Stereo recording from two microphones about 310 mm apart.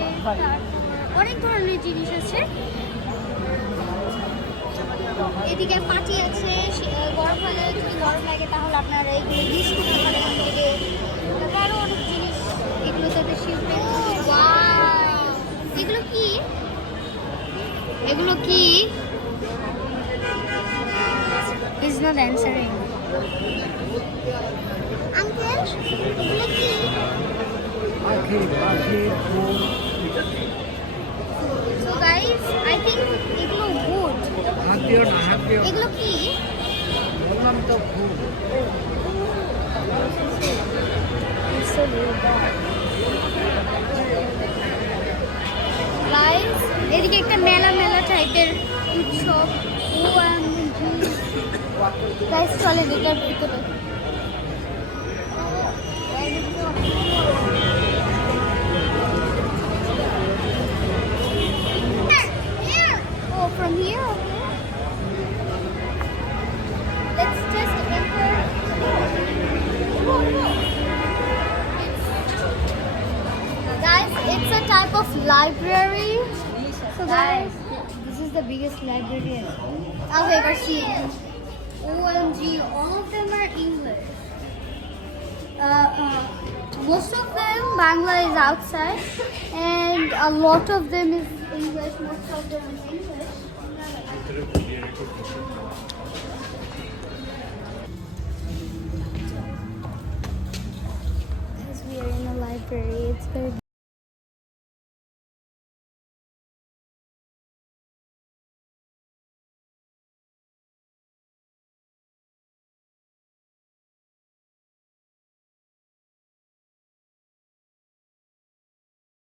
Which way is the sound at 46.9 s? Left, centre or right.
Left.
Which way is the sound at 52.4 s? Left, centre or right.
Centre.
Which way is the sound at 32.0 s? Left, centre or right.
Left.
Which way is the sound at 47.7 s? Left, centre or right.
Left.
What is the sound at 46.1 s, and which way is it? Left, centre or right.
Speech, centre.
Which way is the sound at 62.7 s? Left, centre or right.
Left.